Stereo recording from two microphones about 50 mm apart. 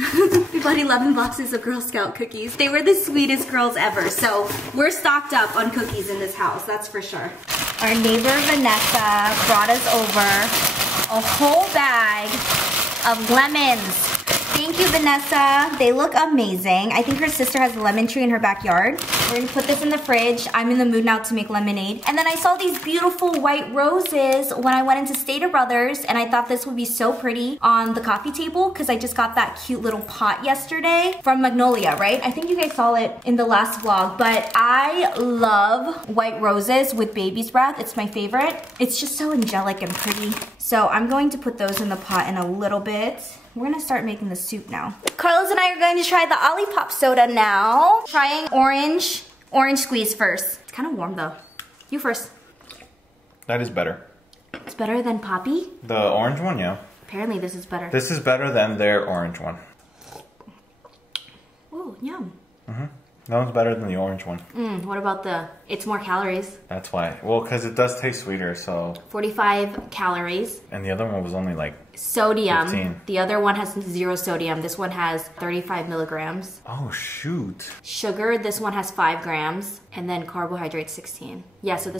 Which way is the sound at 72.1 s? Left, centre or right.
Centre.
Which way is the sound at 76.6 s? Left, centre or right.
Left.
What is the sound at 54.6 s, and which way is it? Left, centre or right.
Speech, centre.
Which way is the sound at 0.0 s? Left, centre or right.
Centre.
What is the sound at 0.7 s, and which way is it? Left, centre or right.
Speech, right.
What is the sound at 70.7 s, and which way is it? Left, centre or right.
Speech, left.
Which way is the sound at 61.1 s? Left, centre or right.
Centre.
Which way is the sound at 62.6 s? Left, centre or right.
Left.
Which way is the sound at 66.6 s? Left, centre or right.
Left.